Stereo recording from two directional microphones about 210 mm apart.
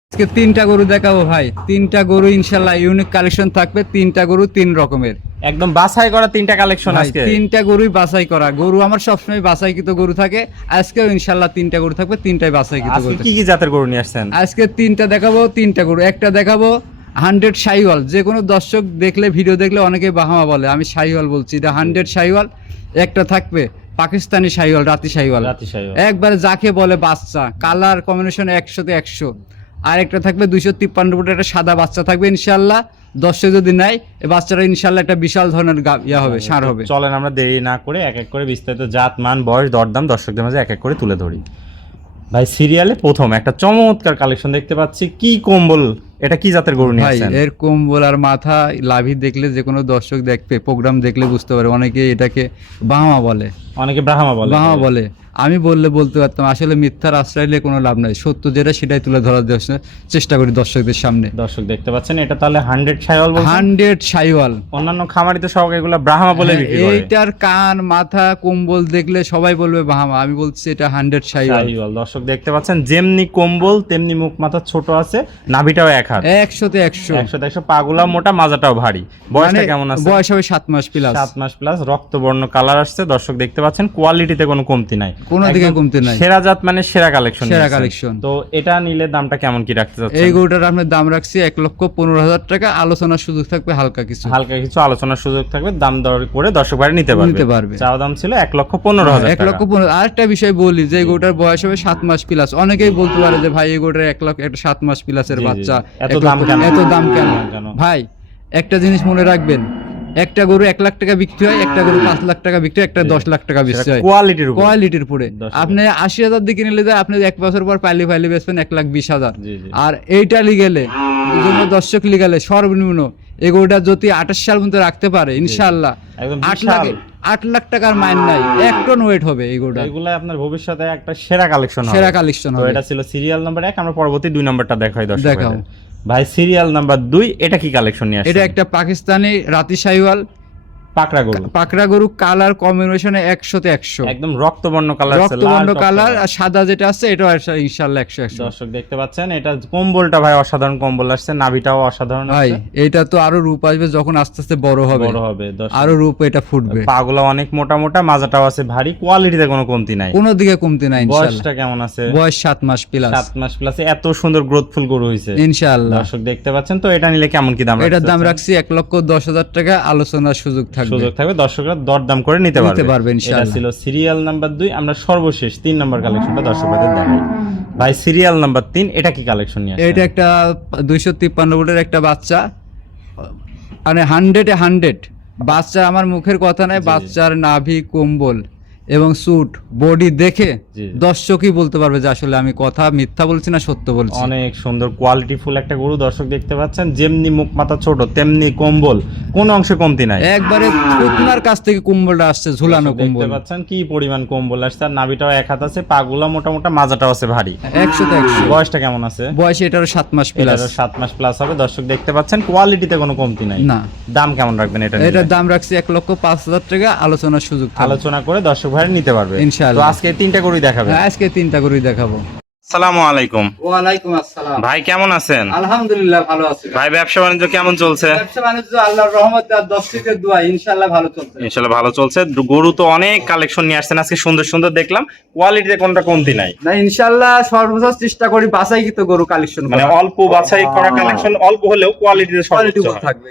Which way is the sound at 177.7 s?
20° right (ahead or behind).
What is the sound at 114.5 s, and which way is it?
A man's voice, 55° left (ahead or behind).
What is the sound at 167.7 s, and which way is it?
A man's voice, 55° left (ahead or behind).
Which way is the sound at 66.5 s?
55° left (ahead or behind).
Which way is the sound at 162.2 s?
55° left (ahead or behind).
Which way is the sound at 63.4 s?
50° left (ahead or behind).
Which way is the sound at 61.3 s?
20° right (ahead or behind).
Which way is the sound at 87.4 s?
55° left (ahead or behind).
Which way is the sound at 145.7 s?
55° left (ahead or behind).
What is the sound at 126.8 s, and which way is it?
A man's voice, 55° left (ahead or behind).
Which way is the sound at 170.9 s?
25° right (ahead or behind).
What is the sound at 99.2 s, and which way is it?
A man's voice, 55° left (ahead or behind).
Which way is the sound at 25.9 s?
55° left (ahead or behind).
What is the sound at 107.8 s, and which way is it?
A man's voice, 60° left (ahead or behind).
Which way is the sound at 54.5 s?
50° left (ahead or behind).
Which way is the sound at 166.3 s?
20° right (ahead or behind).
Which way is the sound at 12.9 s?
15° right (ahead or behind).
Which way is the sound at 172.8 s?
55° left (ahead or behind).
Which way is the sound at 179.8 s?
55° left (ahead or behind).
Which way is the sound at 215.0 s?
55° left (ahead or behind).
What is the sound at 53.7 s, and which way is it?
Speech, 20° right (ahead or behind).